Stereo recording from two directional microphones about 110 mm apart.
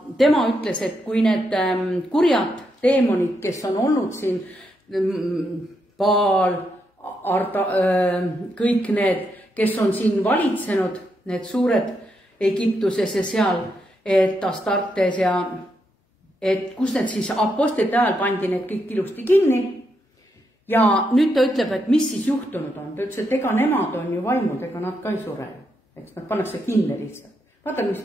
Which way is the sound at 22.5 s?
20° left (ahead or behind).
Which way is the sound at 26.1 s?
20° left (ahead or behind).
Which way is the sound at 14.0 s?
10° left (ahead or behind).